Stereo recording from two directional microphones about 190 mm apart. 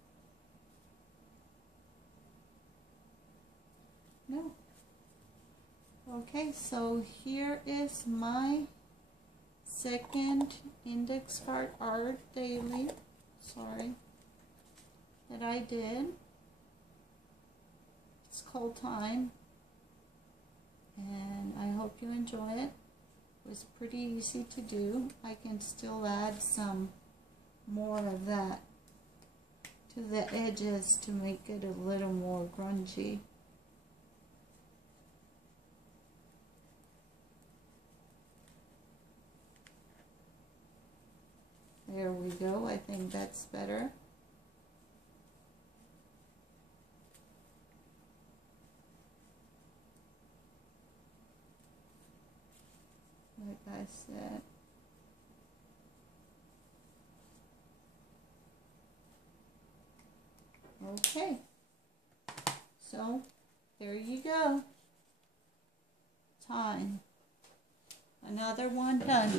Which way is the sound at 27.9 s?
20° left (ahead or behind).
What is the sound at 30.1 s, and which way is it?
A woman's voice, 20° left (ahead or behind).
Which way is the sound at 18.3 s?
25° left (ahead or behind).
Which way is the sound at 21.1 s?
25° left (ahead or behind).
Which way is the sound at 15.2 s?
25° left (ahead or behind).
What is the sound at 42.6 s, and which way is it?
A woman's voice, 20° left (ahead or behind).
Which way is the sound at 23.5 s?
25° left (ahead or behind).